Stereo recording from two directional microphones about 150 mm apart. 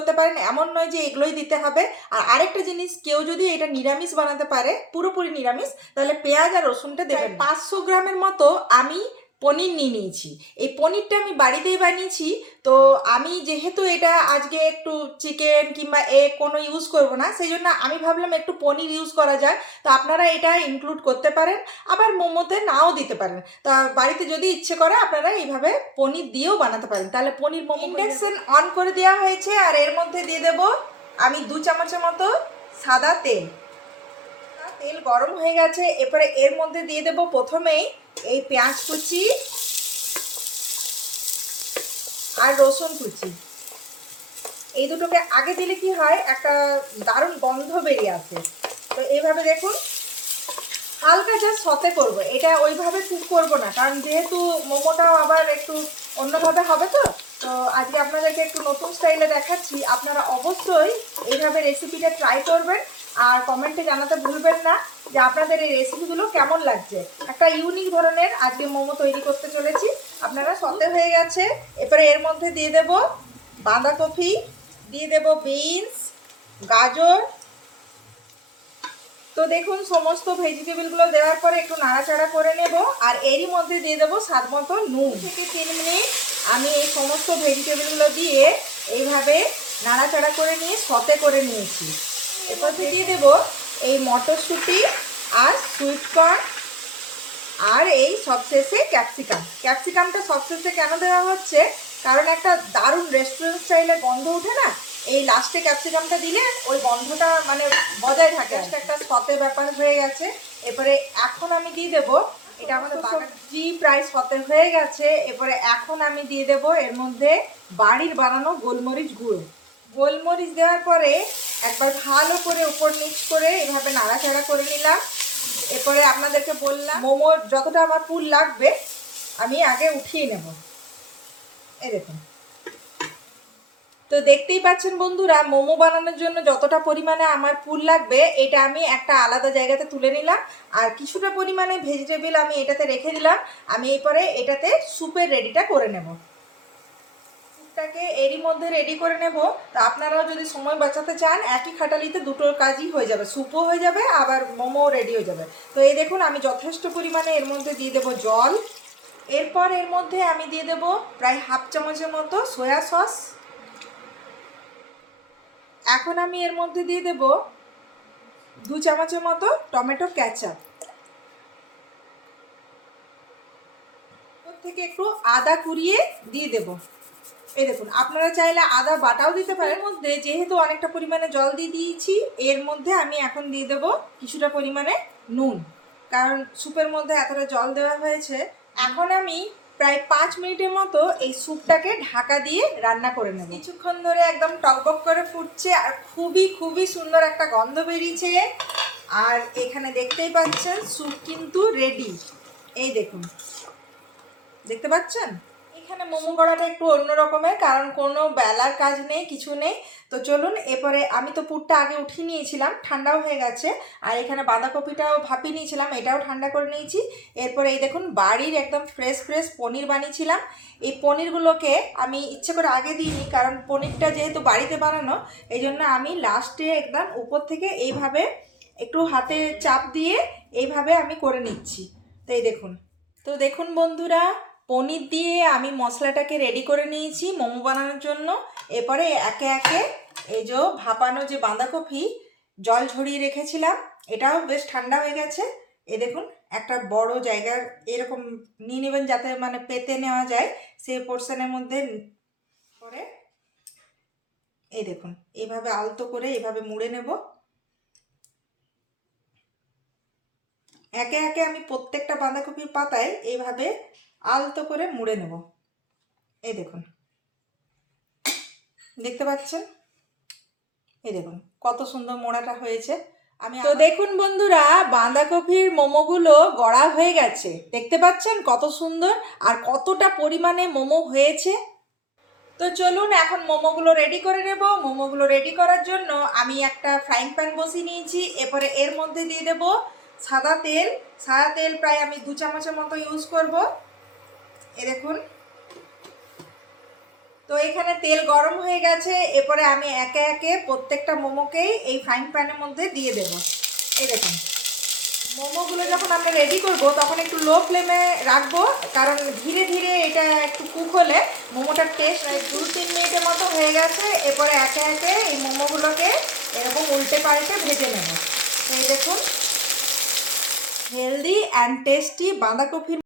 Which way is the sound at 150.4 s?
30° right (ahead or behind).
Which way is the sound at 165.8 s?
35° right (ahead or behind).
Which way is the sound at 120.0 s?
35° right (ahead or behind).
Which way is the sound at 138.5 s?
30° right (ahead or behind).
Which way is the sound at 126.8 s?
35° right (ahead or behind).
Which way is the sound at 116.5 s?
35° right (ahead or behind).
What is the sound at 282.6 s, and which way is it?
A woman's voice, 40° right (ahead or behind).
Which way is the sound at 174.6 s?
35° right (ahead or behind).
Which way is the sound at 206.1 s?
30° right (ahead or behind).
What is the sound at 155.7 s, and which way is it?
A woman's voice, 35° right (ahead or behind).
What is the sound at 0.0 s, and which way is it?
A woman's voice, 25° right (ahead or behind).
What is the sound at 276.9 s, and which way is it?
A woman's voice, 35° right (ahead or behind).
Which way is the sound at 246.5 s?
40° right (ahead or behind).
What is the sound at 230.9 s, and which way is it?
A woman's voice, 40° right (ahead or behind).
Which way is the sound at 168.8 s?
30° right (ahead or behind).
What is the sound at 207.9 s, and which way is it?
Speech, 35° right (ahead or behind).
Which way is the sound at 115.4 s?
35° right (ahead or behind).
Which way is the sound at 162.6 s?
25° right (ahead or behind).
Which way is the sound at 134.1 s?
35° right (ahead or behind).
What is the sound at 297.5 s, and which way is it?
A woman's voice, 30° right (ahead or behind).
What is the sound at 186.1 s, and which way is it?
A woman's voice, 35° right (ahead or behind).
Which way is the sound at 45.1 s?
30° right (ahead or behind).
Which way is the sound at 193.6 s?
25° right (ahead or behind).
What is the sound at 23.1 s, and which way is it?
A woman's voice, 25° right (ahead or behind).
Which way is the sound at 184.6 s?
35° right (ahead or behind).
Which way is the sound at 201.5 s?
30° right (ahead or behind).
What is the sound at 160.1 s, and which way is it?
A woman's voice, 30° right (ahead or behind).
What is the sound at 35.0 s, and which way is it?
A woman's voice, 30° right (ahead or behind).